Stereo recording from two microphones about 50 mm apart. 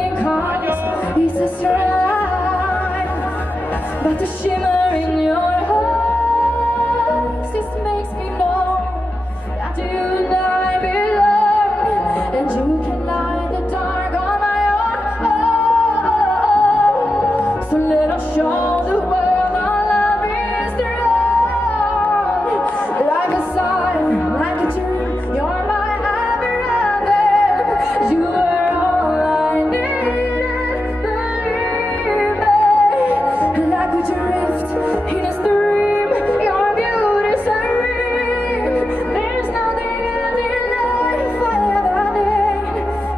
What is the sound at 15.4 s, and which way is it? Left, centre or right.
Music, left.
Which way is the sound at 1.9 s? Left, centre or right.
Left.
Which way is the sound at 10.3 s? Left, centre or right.
Left.